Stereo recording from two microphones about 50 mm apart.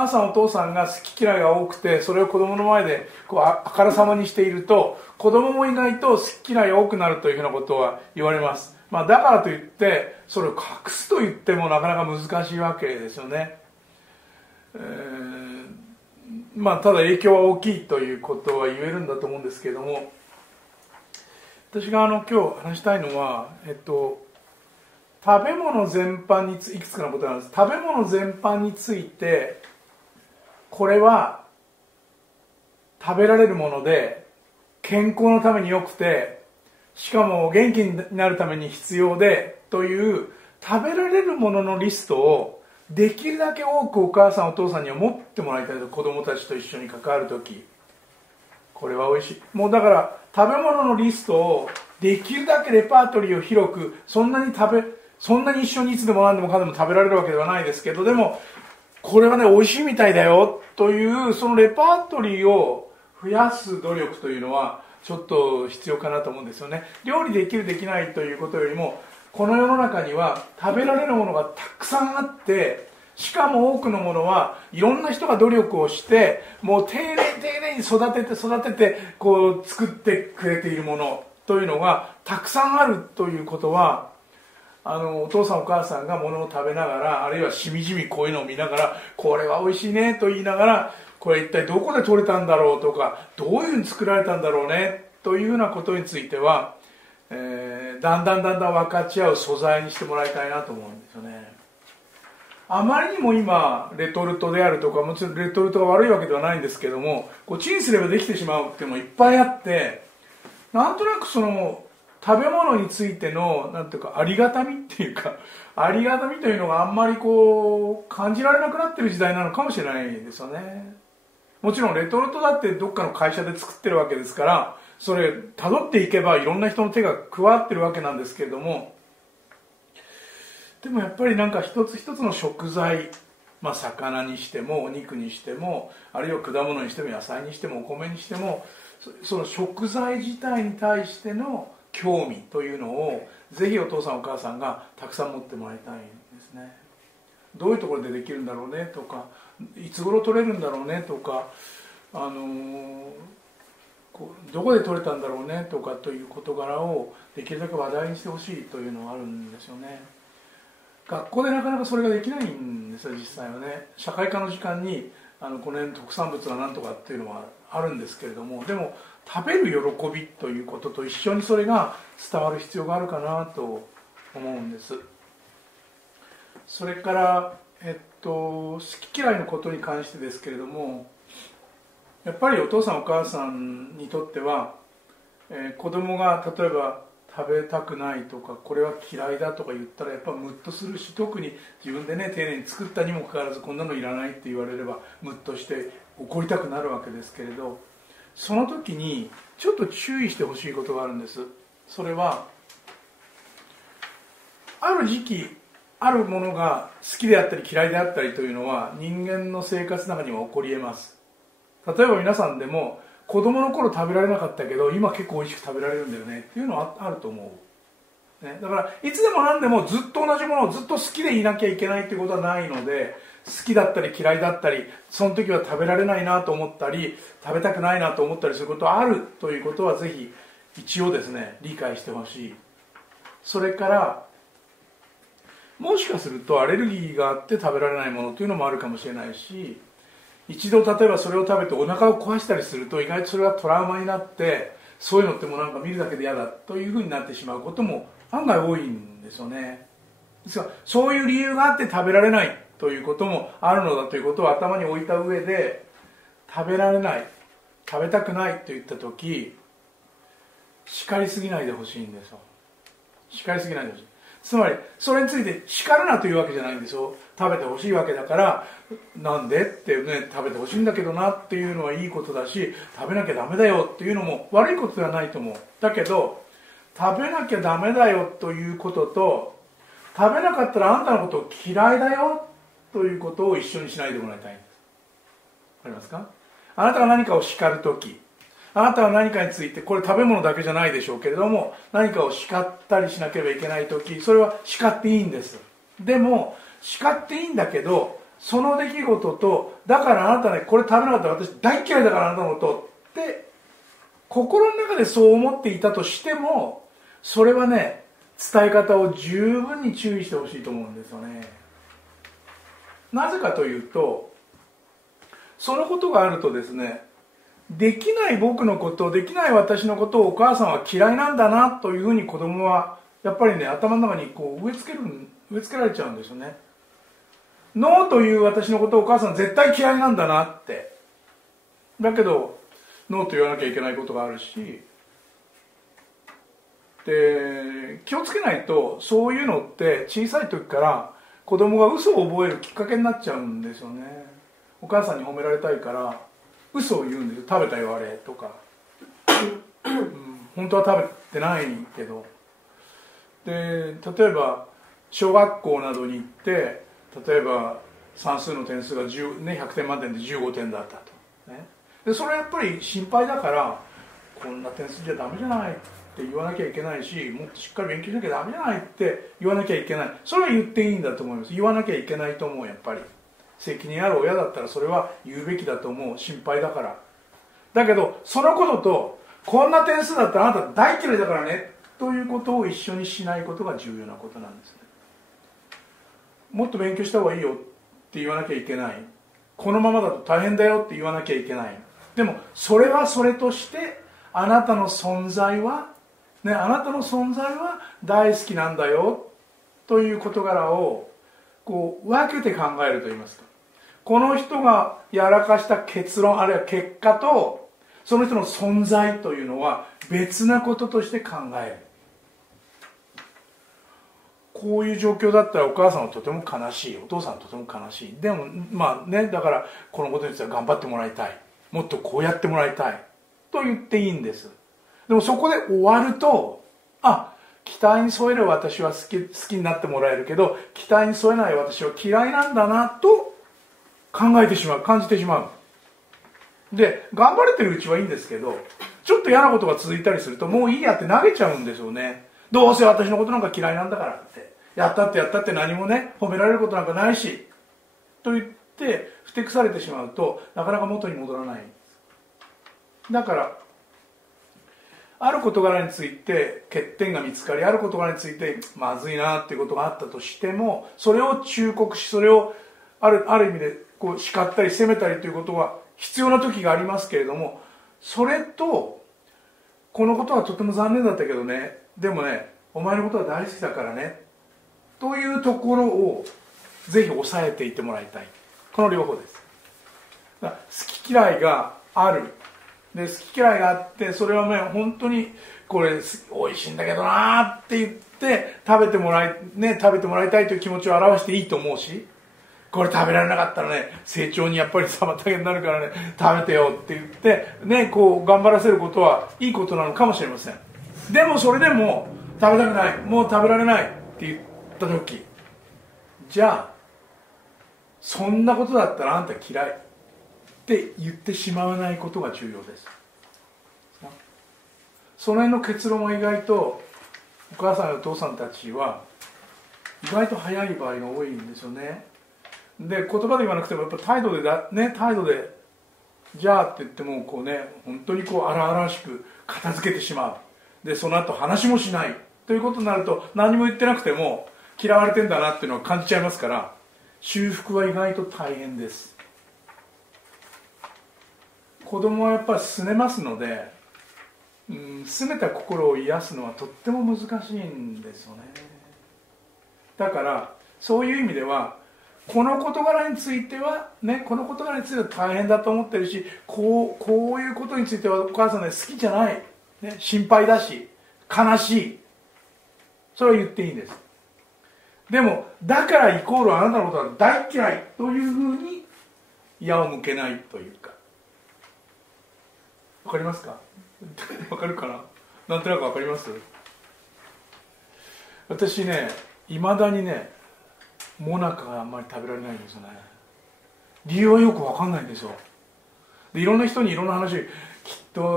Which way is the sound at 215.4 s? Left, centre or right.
Right.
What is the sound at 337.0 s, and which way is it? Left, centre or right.
Speech, right.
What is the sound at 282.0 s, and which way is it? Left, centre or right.
Speech, centre.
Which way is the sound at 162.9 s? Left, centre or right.
Right.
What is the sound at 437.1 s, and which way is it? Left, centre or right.
Speech, right.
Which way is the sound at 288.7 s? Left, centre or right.
Right.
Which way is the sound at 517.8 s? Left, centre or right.
Right.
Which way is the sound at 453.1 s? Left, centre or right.
Right.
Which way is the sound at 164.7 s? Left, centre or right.
Right.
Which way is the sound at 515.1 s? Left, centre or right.
Right.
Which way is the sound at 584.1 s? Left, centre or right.
Right.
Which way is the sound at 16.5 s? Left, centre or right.
Right.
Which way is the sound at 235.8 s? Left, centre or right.
Right.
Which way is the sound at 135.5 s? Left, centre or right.
Right.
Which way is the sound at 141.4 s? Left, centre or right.
Centre.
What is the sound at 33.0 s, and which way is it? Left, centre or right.
Speech, right.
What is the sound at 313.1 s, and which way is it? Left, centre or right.
Speech, right.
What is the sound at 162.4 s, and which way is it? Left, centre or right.
Speech, centre.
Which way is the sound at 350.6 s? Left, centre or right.
Right.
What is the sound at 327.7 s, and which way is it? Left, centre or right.
Speech, right.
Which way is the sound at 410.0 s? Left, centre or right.
Right.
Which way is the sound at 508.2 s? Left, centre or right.
Right.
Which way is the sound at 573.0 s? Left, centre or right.
Right.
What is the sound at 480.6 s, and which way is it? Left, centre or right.
A man's voice, right.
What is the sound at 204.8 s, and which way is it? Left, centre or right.
Speech, right.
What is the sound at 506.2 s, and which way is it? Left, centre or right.
A man's voice, right.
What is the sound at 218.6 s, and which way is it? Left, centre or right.
Speech, right.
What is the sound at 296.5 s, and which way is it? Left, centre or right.
Speech, right.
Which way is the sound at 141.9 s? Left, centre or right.
Right.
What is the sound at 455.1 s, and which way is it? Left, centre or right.
A man's voice, right.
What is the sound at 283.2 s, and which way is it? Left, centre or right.
Speech, right.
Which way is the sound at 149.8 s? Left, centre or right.
Right.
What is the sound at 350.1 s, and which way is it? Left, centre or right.
Throat clearing, right.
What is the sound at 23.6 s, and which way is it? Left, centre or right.
Speech, right.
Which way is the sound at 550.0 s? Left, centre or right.
Right.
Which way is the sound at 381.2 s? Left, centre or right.
Centre.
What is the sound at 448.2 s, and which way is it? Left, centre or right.
A woman's voice, right.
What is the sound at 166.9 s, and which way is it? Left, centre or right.
Speech, right.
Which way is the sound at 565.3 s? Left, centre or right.
Centre.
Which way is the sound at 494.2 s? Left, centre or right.
Right.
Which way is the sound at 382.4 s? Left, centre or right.
Right.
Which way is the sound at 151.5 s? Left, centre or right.
Right.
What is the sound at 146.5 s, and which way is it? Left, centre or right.
Speech, centre.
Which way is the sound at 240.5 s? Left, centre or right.
Right.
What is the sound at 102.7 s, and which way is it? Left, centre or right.
Speech, right.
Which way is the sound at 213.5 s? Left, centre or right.
Right.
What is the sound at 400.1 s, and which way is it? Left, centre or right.
Speech, right.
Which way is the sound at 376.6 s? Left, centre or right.
Right.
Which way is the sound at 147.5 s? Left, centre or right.
Right.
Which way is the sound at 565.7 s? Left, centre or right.
Right.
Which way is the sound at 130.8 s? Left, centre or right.
Right.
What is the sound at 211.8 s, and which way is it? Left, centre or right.
Speech, right.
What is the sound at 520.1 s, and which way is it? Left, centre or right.
Speech, right.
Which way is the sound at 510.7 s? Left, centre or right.
Right.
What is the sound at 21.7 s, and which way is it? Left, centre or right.
Speech, right.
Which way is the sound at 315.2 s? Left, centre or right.
Right.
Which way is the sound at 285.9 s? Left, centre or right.
Right.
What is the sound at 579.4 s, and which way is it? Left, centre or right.
A man's voice, right.